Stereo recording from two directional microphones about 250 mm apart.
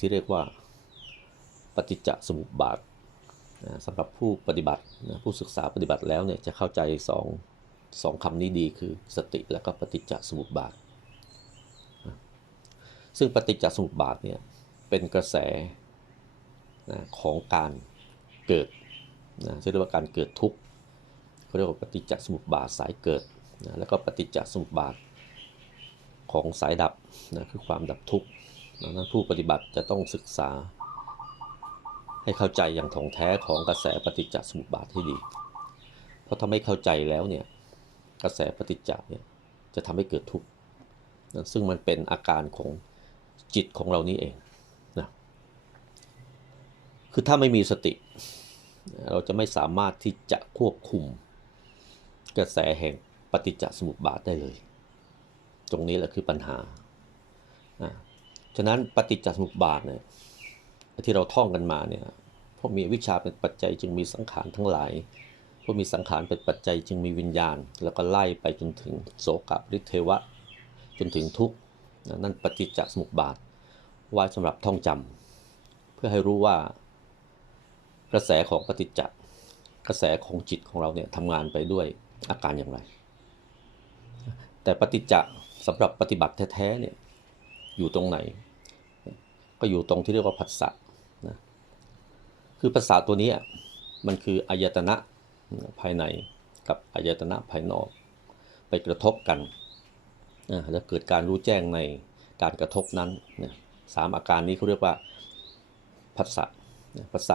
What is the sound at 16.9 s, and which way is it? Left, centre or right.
Speech, right.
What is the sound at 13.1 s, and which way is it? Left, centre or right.
Speech, centre.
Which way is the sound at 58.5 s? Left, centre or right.
Centre.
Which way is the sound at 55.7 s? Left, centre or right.
Centre.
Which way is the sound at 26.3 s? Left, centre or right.
Centre.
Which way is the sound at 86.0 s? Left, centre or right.
Right.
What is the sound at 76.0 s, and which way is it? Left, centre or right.
Speech, centre.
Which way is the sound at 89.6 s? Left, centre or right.
Centre.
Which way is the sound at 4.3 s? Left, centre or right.
Right.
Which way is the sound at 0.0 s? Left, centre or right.
Right.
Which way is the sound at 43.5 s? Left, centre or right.
Centre.